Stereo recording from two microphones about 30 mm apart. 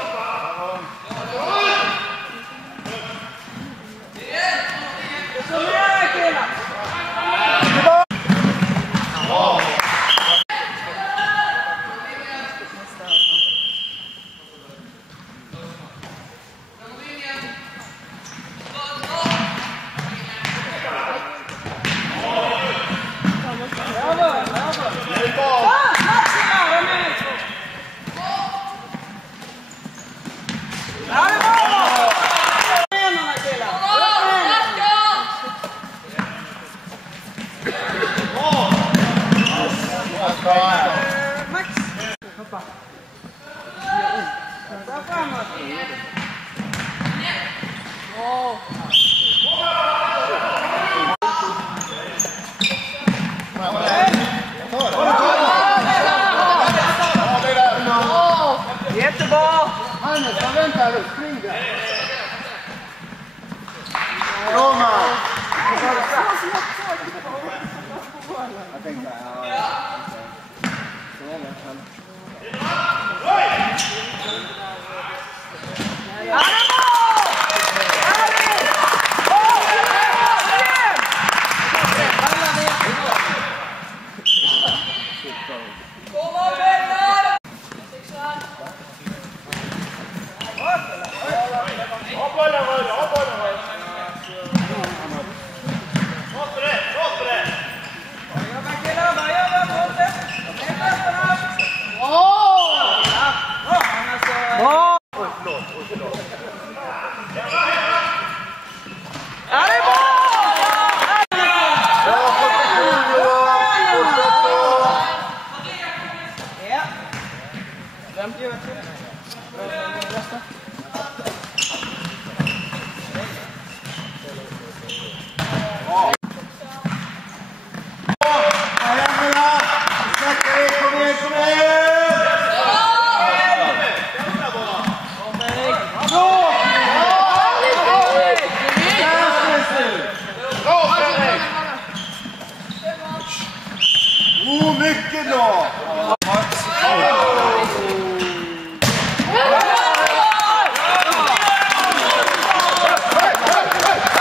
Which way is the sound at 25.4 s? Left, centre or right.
Centre.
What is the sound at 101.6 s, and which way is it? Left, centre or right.
Basketball bounce, centre.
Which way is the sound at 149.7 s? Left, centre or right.
Right.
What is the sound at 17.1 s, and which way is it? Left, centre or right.
Clip-clop, centre.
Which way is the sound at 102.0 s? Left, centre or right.
Left.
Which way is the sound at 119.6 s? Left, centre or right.
Centre.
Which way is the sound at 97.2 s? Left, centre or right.
Centre.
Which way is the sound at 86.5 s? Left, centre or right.
Centre.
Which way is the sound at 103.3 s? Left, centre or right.
Centre.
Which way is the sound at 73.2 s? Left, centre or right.
Centre.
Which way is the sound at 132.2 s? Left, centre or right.
Centre.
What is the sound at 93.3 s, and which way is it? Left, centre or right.
Basketball bounce, centre.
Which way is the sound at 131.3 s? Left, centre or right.
Right.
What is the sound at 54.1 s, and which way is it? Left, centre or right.
Basketball bounce, centre.